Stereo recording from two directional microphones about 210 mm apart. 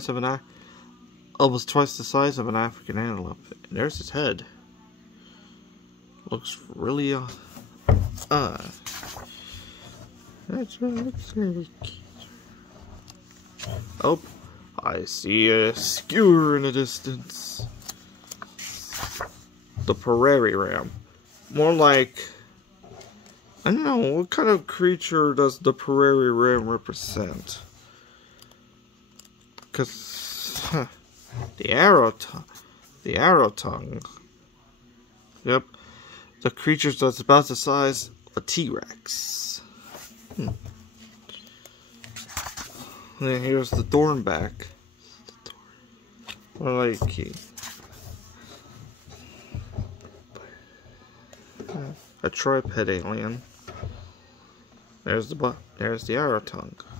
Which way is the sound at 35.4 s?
15° left (ahead or behind).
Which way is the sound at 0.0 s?
15° left (ahead or behind).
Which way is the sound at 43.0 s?
15° left (ahead or behind).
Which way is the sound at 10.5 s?
15° left (ahead or behind).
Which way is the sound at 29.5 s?
20° left (ahead or behind).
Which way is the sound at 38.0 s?
15° left (ahead or behind).